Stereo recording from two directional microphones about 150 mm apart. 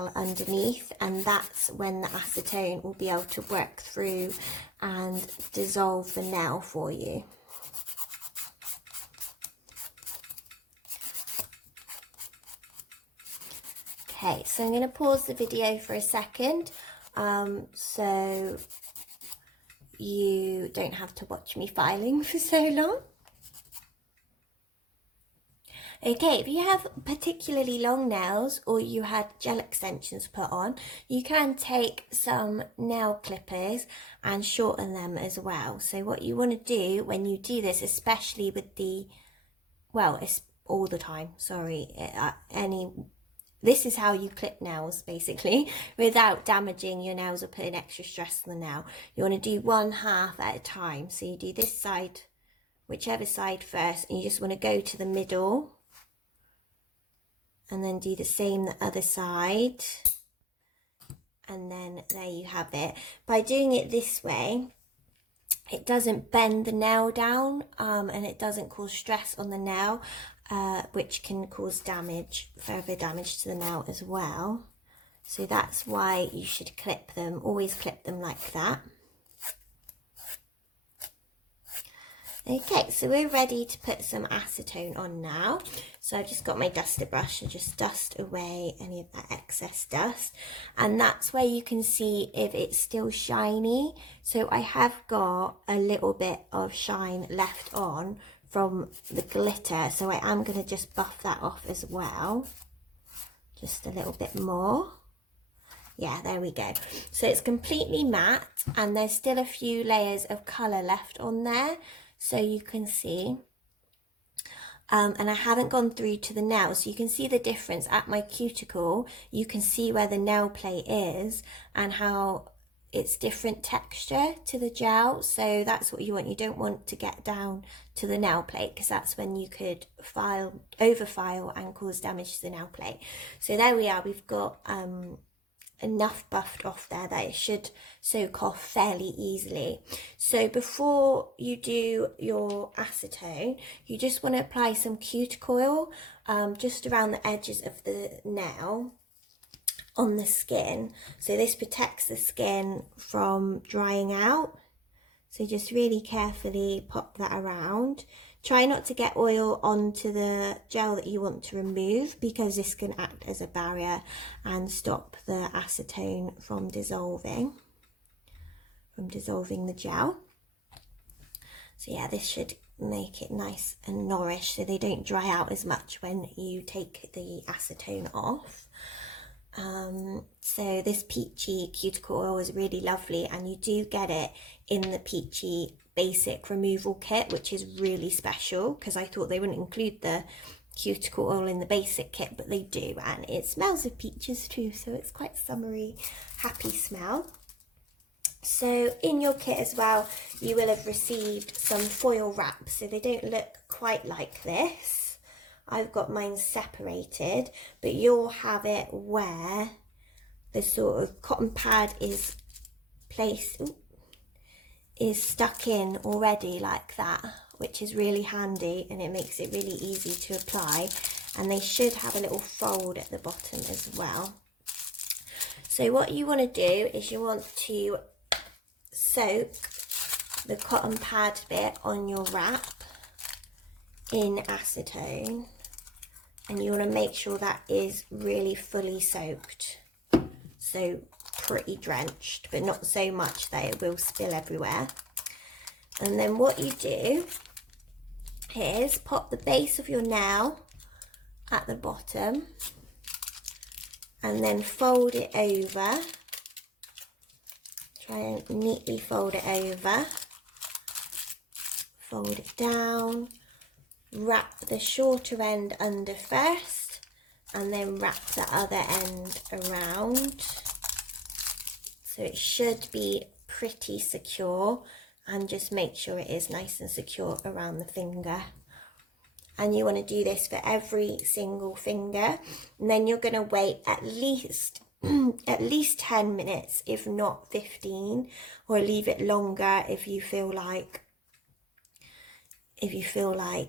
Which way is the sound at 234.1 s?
30° right (ahead or behind).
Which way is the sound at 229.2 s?
35° right (ahead or behind).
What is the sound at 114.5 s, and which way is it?
A woman's voice, 35° right (ahead or behind).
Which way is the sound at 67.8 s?
35° right (ahead or behind).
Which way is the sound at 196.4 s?
25° right (ahead or behind).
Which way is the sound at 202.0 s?
30° right (ahead or behind).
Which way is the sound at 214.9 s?
35° right (ahead or behind).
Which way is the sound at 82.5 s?
30° right (ahead or behind).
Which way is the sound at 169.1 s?
35° right (ahead or behind).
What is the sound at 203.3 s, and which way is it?
Speech, 30° right (ahead or behind).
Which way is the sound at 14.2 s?
25° right (ahead or behind).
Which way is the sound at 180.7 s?
40° right (ahead or behind).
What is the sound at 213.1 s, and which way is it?
Speech, 40° right (ahead or behind).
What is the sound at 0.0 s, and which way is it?
Speech, 30° right (ahead or behind).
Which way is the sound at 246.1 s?
35° right (ahead or behind).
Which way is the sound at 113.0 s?
30° right (ahead or behind).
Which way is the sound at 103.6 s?
30° right (ahead or behind).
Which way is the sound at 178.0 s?
45° right (ahead or behind).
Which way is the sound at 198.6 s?
20° right (ahead or behind).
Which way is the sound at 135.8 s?
30° right (ahead or behind).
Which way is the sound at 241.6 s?
30° right (ahead or behind).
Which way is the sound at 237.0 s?
30° right (ahead or behind).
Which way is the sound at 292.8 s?
35° right (ahead or behind).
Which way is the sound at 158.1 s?
35° right (ahead or behind).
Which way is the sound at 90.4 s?
35° right (ahead or behind).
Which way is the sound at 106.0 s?
35° right (ahead or behind).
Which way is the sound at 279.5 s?
30° right (ahead or behind).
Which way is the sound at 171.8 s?
40° right (ahead or behind).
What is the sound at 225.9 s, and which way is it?
Speech, 40° right (ahead or behind).